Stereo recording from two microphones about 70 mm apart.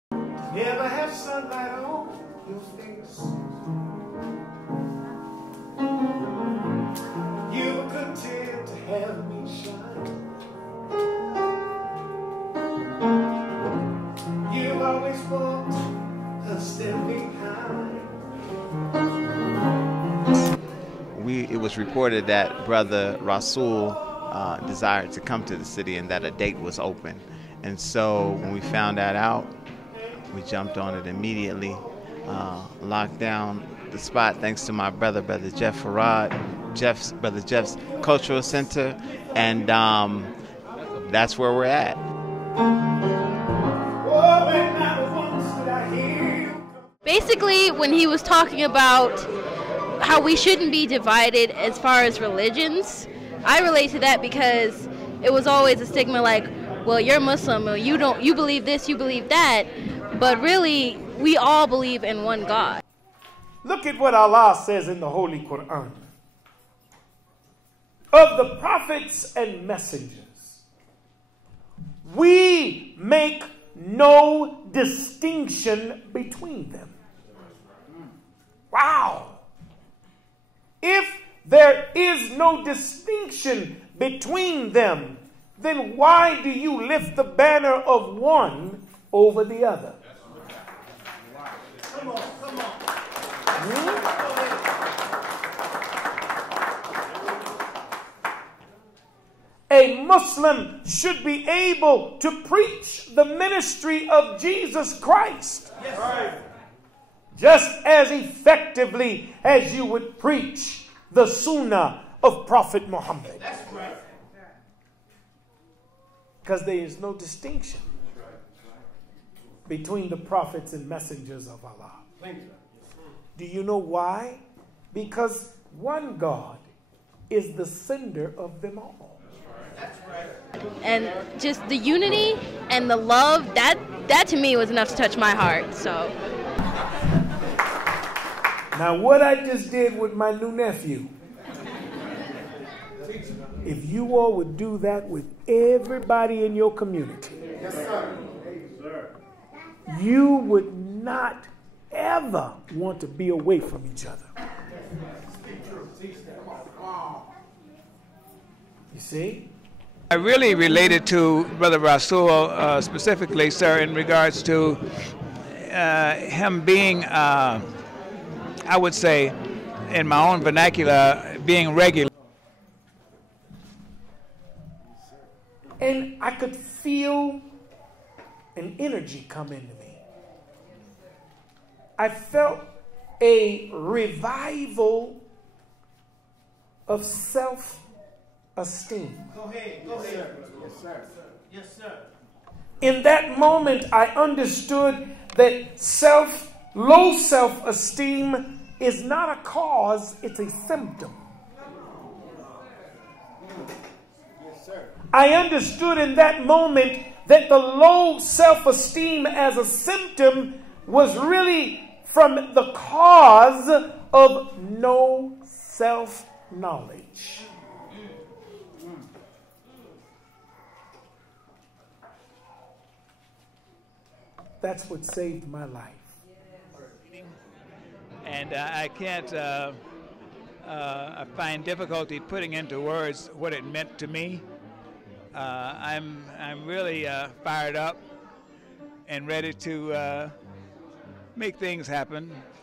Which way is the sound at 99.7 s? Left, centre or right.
Centre.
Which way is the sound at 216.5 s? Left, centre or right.
Right.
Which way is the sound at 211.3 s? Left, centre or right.
Right.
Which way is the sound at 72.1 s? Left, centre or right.
Centre.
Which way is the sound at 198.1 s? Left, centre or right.
Centre.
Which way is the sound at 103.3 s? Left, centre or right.
Centre.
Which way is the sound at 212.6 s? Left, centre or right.
Centre.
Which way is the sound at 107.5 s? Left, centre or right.
Centre.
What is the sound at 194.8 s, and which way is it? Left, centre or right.
A man's voice, right.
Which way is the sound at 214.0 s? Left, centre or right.
Right.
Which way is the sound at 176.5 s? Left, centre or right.
Centre.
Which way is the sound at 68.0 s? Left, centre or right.
Right.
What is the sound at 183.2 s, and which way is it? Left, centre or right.
A woman's voice, centre.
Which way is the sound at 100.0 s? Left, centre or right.
Centre.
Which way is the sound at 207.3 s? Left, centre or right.
Right.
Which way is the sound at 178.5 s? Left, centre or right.
Centre.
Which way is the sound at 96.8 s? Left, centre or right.
Centre.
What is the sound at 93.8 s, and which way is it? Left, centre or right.
Applause, centre.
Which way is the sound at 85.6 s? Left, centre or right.
Centre.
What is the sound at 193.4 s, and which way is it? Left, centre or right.
A man's voice, right.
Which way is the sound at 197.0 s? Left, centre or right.
Right.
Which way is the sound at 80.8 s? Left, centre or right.
Centre.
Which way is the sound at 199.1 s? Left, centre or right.
Centre.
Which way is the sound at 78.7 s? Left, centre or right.
Centre.